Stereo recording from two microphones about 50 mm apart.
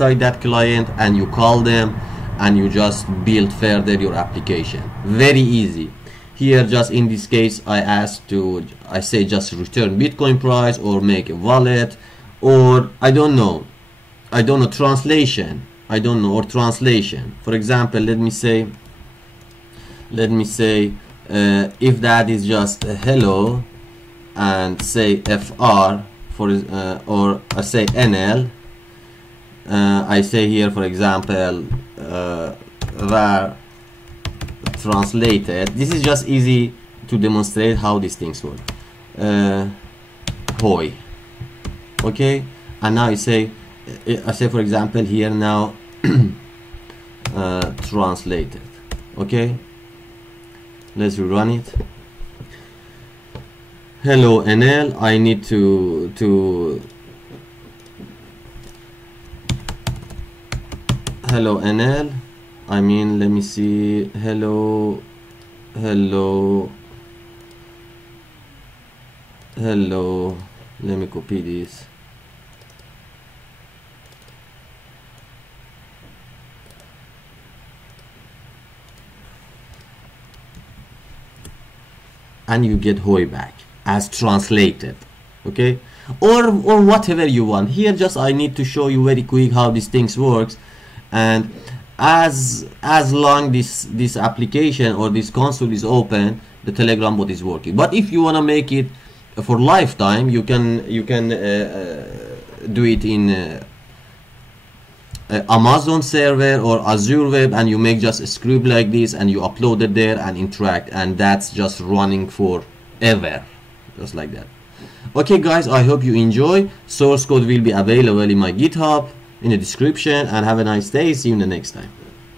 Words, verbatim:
that client and you call them and you just build further your application. Very easy. Here, just in this case, I ask to, I say just return Bitcoin price or make a wallet, or I don't know, I don't know, translation, I don't know, or translation. For example, let me say, let me say, uh, if that is just a hello and say F R for, uh, or I say N L, uh, I say here, for example, uh, var translated. This is just easy to demonstrate how these things work. Uh, Hoi. Okay, and now I say, I say for example here now uh, translated. Okay, let's rerun it. Hello N L, I need to to hello N L. I mean, let me see. Hello, hello, hello. Let me copy this. And you get Hoi back as translated. Okay, or or whatever you want. Here, just I need to show you very quick how these things works, and as as long this this application or this console is open, the Telegram bot is working. But if you want to make it for lifetime, you can you can uh, uh, do it in uh, uh, Amazon server or Azure Web, and you make just a script like this and you upload it there and interact, and that's just running forever, just like that. Okay guys, I hope you enjoy. Source code will be available in my GitHub in the description, and have a nice day. See you in the next time.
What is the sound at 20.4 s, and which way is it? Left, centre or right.
Speech, centre.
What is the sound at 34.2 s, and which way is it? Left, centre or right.
Computer keyboard, centre.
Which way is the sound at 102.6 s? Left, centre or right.
Centre.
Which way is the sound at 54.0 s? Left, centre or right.
Centre.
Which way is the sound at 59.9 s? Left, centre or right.
Centre.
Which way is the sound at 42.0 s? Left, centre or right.
Centre.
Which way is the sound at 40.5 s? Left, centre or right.
Centre.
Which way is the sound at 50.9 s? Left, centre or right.
Centre.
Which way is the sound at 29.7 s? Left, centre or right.
Centre.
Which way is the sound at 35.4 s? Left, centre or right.
Centre.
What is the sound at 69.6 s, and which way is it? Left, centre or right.
Speech, centre.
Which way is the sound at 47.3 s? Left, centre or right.
Centre.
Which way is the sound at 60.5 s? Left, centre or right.
Centre.